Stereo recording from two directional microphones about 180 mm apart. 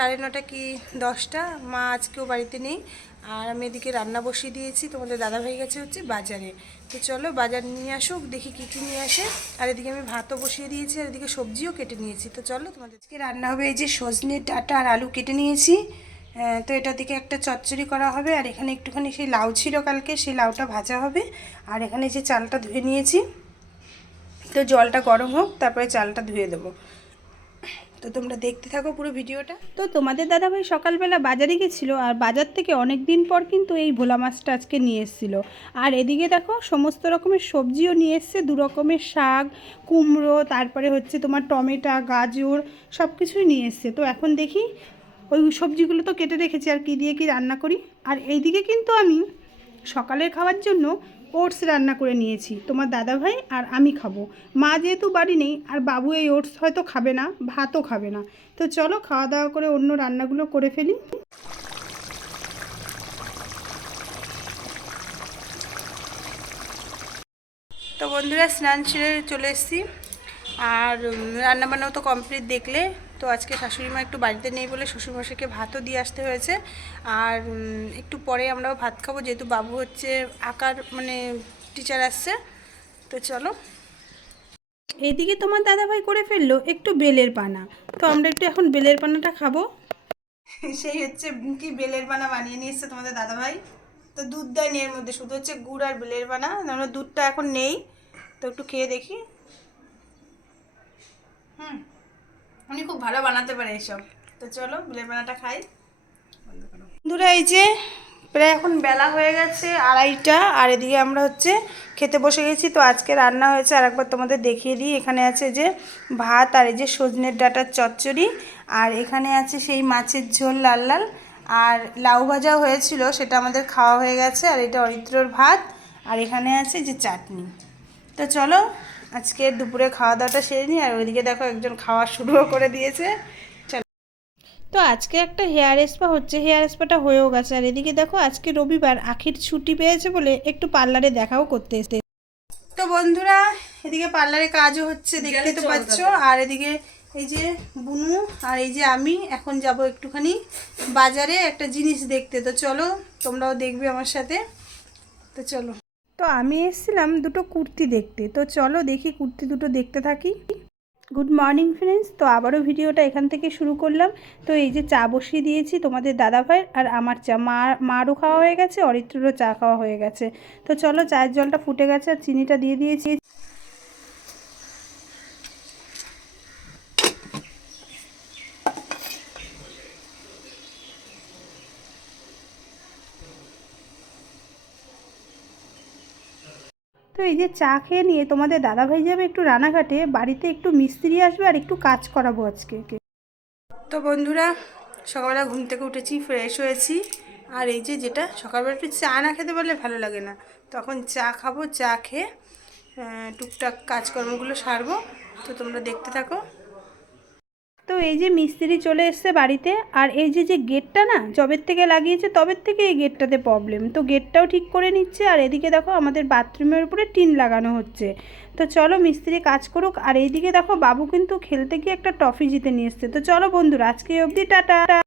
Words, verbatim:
সাড়ে নটা কি দশটা, মা আজকেও বাড়িতে নেই। আর আমি এদিকে রান্না বসিয়ে দিয়েছি। তোমাদের দাদাভাই গেছে হচ্ছে বাজারে, তো চলো বাজার নিয়ে আসুক, দেখি কী কী নিয়ে আসে। আর এদিকে আমি ভাতও বসিয়ে দিয়েছি, আর এদিকে সবজিও কেটে নিয়েছি। তো চলো তোমাদের আজকে রান্না হবে এই যে সজনে ডাঁটা আর আলু কেটে নিয়েছি। তো এটা দিকে একটা চচ্চড়ি করা হবে। আর এখানে একটুখানি সেই লাউ ছিল কালকে, সেই লাউটা ভাজা হবে। আর এখানে যে চালটা ধুয়ে নিয়েছি, তো জলটা গরম হোক তারপরে চালটা ধুয়ে দেবো। তো তোমরা দেখতে থাকো পুরো ভিডিওটা। তো তোমাদের দাদাভাই সকালবেলা বাজারে গেছিলো, আর বাজার থেকে অনেক দিন পর কিন্তু এই ভোলা মাছটা আজকে নিয়ে এসেছিলো। আর এদিকে দেখো সমস্ত রকমের সবজিও নিয়ে এসছে, দু রকমের শাক, কুমড়ো, তারপরে হচ্ছে তোমার টমেটো, গাজর, সব কিছুই নিয়ে এসছে। তো এখন দেখি ওই সবজিগুলো তো কেটে রেখেছি, আর কী দিয়ে কি রান্না করি। আর এইদিকে কিন্তু আমি সকালের খাওয়ার জন্য ওটস রান্না করে নিয়েছি, তোমার দাদাভাই আর আমি খাবো। মা যেহেতু বাড়ি নেই, আর বাবু এই ওটস হয়তো খাবে না, ভাতও খাবে না। তো চলো খাওয়া দাওয়া করে অন্য রান্নাগুলো করে ফেলি। তো বন্ধুরা স্নান সেরে চলে এসেছি, আর রান্নাবান্নাও তো কমপ্লিট দেখলে। তো আজকে শাশুড়িমা একটু বাড়িতে নেই বলে শ্বশুরমশাইকে ভাতও দিয়ে আসতে হয়েছে। আর একটু পরে আমরাও ভাত খাবো, যেহেতু বাবু হচ্ছে আঁকার মানে টিচার আসছে। তো চলো এইদিকে তোমার দাদাভাই করে ফেললো একটু বেলের পানা। তো আমরা একটু এখন বেলের পানাটা খাবো। সেই হচ্ছে কি বেলের পানা বানিয়ে নিয়ে এসছে তোমাদের দাদাভাই। তো দুধ দেয়নি এর মধ্যে, শুধু হচ্ছে গুড় আর বেলের পানা। আমরা দুধটা এখন নেই, তো একটু খেয়ে দেখি। হুম উনি খুব ভালো বানাতে পারে এইসব। তো চলো বেলের পানাটা খাই। বন্ধুরা এই যে প্রায় এখন বেলা হয়ে গেছে আড়াইটা, আর এদিকে আমরা হচ্ছে খেতে বসে গেছি। তো আজকে রান্না হয়েছে আর একবার তোমাদের দেখিয়ে দিই। এখানে আছে যে ভাত, আর এই যে সজনের ডাঁটার চচ্চড়ি, আর এখানে আছে সেই মাছের ঝোল লাল লাল, আর লাউ ভাজাও হয়েছিল, সেটা আমাদের খাওয়া হয়ে গেছে। আর এটা অরিত্রর ভাত, আর এখানে আছে যে চাটনি। তো চলো আজকে দুপুরে খাওয়া দাওয়াটা সেরে নিই। আর ওইদিকে দেখো একজন খাওয়া শুরুও করে দিয়েছে। চলো তো আজকে একটা হেয়ার স্পা হচ্ছে, হেয়ার স্পাটা হয়েও গেছে। আর এদিকে দেখো আজকে রবিবার, আখির ছুটি পেয়েছে বলে একটু পার্লারে দেখাও করতে এসে। তো বন্ধুরা এদিকে পার্লারে কাজও হচ্ছে, দেখতে তো পাচ্ছ। আর এদিকে এই যে বুনু আর এই যে আমি এখন যাব একটুখানি বাজারে একটা জিনিস দেখতে। তো চলো তোমরাও দেখবে আমার সাথে। তো চলো। তো আমি এসেছিলাম দুটো কুর্তি দেখতে। তো চলো দেখি কুর্তি দুটো দেখতে থাকি। Good morning friends. তো আবারও ভিডিওটা এখান থেকে শুরু করলাম। তো এই যে চা বসিয়ে দিয়েছি, তোমাদের দাদাভাইয়ের আর আমার চা, মা মারও খাওয়া হয়ে গেছে, অরিত্রেরও চা খাওয়া হয়ে গেছে। তো চলো চায়ের জলটা ফুটে গেছে, আর চিনিটা দিয়ে দিয়েছি। তো এই যে চা খেয়ে নিয়ে তোমাদের দাদাভাই যাবে একটু রানাঘাটে, বাড়িতে একটু মিস্ত্রি আসবে আর একটু কাজ করাবো আজকে। তো বন্ধুরা সকালবেলা ঘুম থেকে উঠেছি, ফ্রেশ হয়েছি। আর এই যে যেটা সকালবেলা একটু চা না খেতে পারলে ভালো লাগে না, তখন চা খাবো। চা খেয়ে টুকটাক কাজকর্মগুলো সারবো। তো তোমরা দেখতে থাকো। তো এই যে মিস্ত্রি চলে এসছে বাড়িতে। আর এই যে যে গেটটা না যবের থেকে লাগিয়েছে, তবের থেকে এই গেটটাতে প্রবলেম। তো গেটটাও ঠিক করে নিচ্ছে। আর এদিকে দেখো আমাদের বাথরুমের উপরে টিন লাগানো হচ্ছে। তো চলো মিস্ত্রি কাজ করুক। আর এইদিকে দেখো বাবু কিন্তু খেলতে গিয়ে একটা ট্রফি জিতে নিয়ে এসছে। তো চলো বন্ধুরা আজকে অবধি টাটা।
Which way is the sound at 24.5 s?
5° left (ahead or behind).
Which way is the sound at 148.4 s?
Centre (ahead or behind).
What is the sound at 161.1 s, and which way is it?
A woman's voice, 15° right (ahead or behind).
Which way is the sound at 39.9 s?
15° left (ahead or behind).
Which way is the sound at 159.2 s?
30° right (ahead or behind).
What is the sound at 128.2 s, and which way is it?
A woman's voice, 5° left (ahead or behind).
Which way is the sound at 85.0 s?
30° right (ahead or behind).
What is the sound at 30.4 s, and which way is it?
A woman's voice, centre (ahead or behind).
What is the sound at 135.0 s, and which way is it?
Speech, 25° right (ahead or behind).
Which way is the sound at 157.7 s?
15° right (ahead or behind).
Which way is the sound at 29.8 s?
25° right (ahead or behind).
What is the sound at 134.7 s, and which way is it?
A woman's voice, 25° right (ahead or behind).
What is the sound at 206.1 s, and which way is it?
Speech, 5° left (ahead or behind).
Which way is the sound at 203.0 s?
5° left (ahead or behind).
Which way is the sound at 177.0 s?
10° left (ahead or behind).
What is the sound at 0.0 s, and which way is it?
A woman's voice, 5° left (ahead or behind).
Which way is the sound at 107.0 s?
Centre (ahead or behind).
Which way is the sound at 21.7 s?
10° left (ahead or behind).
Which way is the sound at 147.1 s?
25° right (ahead or behind).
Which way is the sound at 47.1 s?
20° right (ahead or behind).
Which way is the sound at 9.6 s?
5° left (ahead or behind).